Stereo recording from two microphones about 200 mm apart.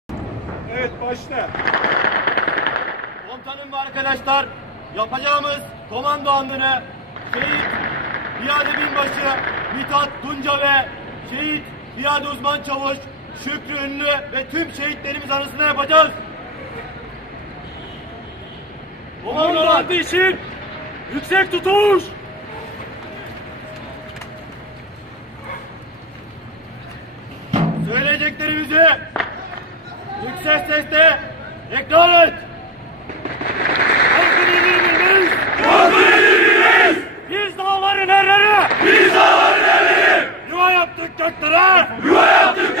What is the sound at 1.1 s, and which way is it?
Speech, 50° left (ahead or behind).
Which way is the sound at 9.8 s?
25° right (ahead or behind).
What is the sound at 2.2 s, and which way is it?
Machine gun, 50° left (ahead or behind).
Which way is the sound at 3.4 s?
25° right (ahead or behind).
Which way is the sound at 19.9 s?
10° left (ahead or behind).